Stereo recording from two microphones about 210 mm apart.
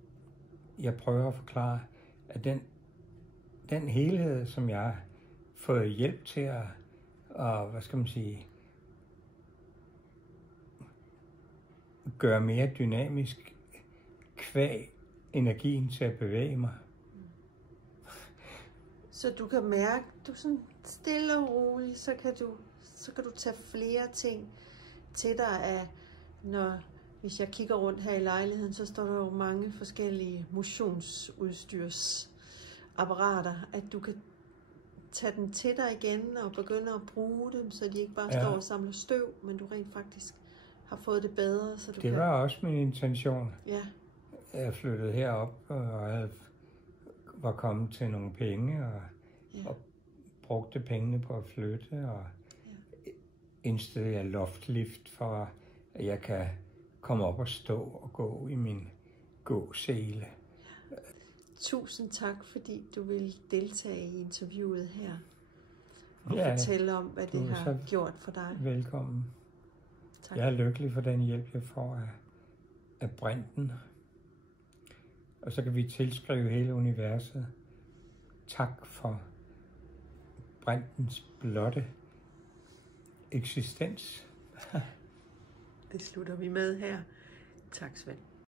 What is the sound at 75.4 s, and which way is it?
Speech, 5° left (ahead or behind).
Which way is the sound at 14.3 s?
5° left (ahead or behind).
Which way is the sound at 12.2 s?
10° left (ahead or behind).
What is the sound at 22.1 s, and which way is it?
A woman's voice, 15° right (ahead or behind).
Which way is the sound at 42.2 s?
5° left (ahead or behind).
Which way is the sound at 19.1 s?
20° right (ahead or behind).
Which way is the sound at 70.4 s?
10° left (ahead or behind).